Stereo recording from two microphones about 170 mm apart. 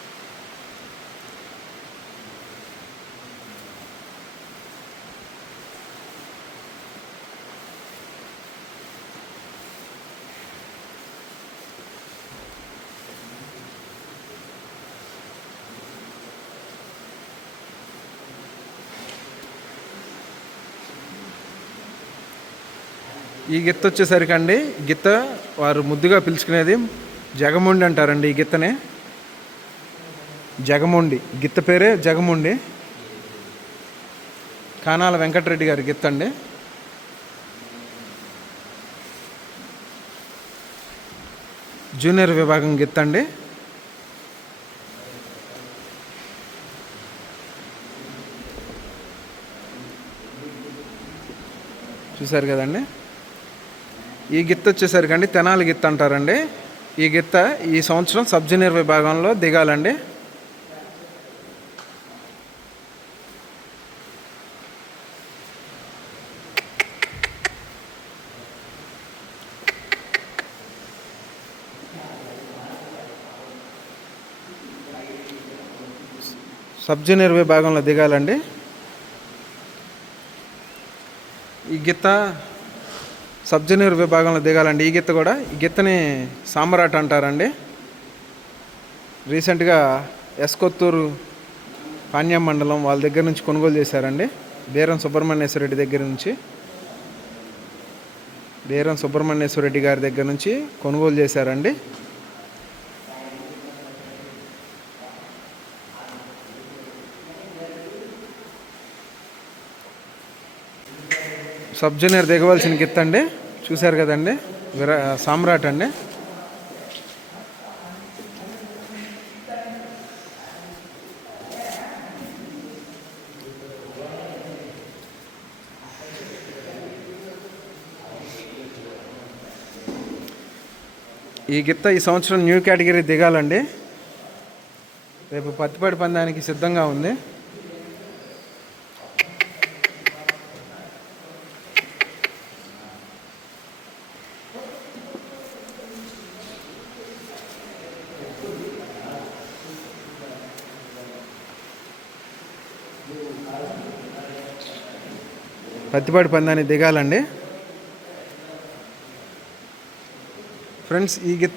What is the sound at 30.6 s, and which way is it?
Speech, 10° left (ahead or behind).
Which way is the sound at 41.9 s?
5° left (ahead or behind).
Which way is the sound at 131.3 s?
5° left (ahead or behind).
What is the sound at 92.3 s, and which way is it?
Speech, 5° left (ahead or behind).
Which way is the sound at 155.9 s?
5° left (ahead or behind).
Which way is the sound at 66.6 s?
Centre (ahead or behind).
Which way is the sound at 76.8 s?
10° left (ahead or behind).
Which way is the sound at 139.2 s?
5° left (ahead or behind).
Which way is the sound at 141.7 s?
5° left (ahead or behind).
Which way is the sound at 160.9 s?
Centre (ahead or behind).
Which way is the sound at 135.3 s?
5° left (ahead or behind).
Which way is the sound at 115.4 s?
Centre (ahead or behind).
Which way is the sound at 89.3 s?
5° left (ahead or behind).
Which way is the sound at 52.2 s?
5° left (ahead or behind).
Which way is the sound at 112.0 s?
5° left (ahead or behind).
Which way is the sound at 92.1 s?
5° left (ahead or behind).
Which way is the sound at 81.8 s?
5° left (ahead or behind).